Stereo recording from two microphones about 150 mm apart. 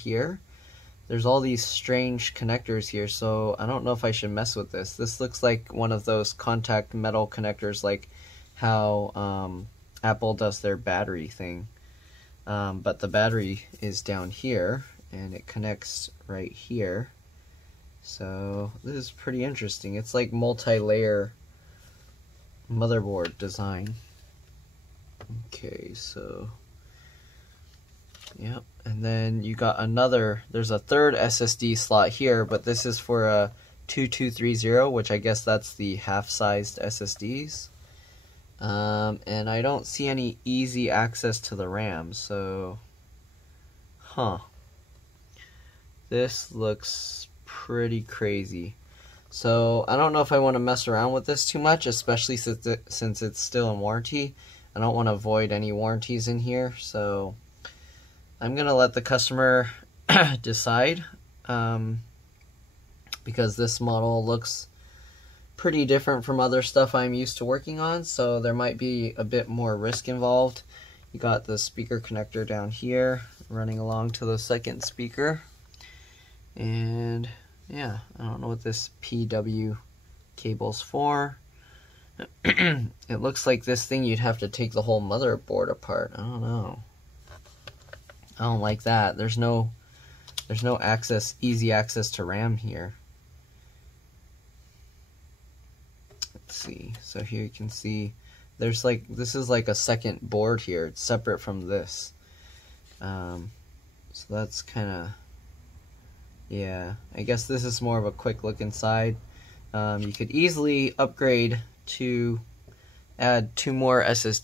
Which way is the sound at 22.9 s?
20° left (ahead or behind).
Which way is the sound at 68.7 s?
30° left (ahead or behind).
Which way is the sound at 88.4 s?
15° left (ahead or behind).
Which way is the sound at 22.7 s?
20° left (ahead or behind).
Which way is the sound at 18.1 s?
15° left (ahead or behind).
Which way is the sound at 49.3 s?
30° left (ahead or behind).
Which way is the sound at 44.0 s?
10° left (ahead or behind).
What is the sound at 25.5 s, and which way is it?
Speech, 25° left (ahead or behind).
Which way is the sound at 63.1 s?
15° left (ahead or behind).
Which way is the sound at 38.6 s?
35° left (ahead or behind).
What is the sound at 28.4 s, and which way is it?
Speech, 15° left (ahead or behind).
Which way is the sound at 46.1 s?
10° left (ahead or behind).